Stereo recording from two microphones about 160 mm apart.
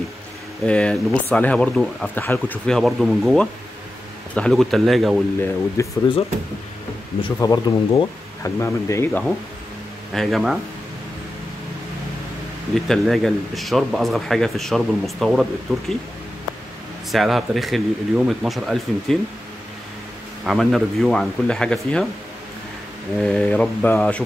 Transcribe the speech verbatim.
آه نبص عليها برضو، افتحها لكم تشوفيها برضو من جوه، افتح لكم التلاجة والديب فريزر نشوفها برضو من جوه حجمها من بعيد اهو. اهي يا جماعه دي التلاجة الشرب، اصغر حاجه في الشرب المستورد التركي، سعرها بتاريخ اليوم اتناشر الف ومتين. عملنا ريفيو عن كل حاجه فيها. يا رب اشوف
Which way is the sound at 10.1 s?
Centre (ahead or behind).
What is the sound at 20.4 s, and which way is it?
Speech, centre (ahead or behind).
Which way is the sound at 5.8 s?
20° left (ahead or behind).